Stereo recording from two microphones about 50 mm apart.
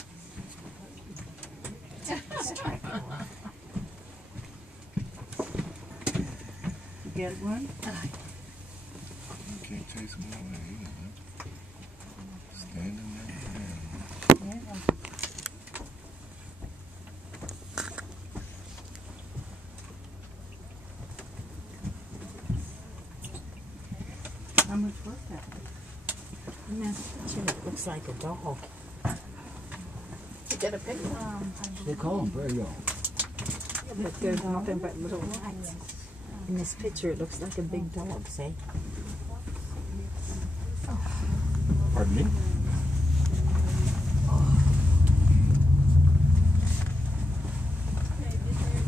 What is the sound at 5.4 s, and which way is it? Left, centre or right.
Vehicle, right.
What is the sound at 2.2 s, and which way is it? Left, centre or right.
A woman's voice, right.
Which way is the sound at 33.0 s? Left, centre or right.
Right.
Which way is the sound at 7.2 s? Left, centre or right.
Right.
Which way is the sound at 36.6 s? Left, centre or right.
Right.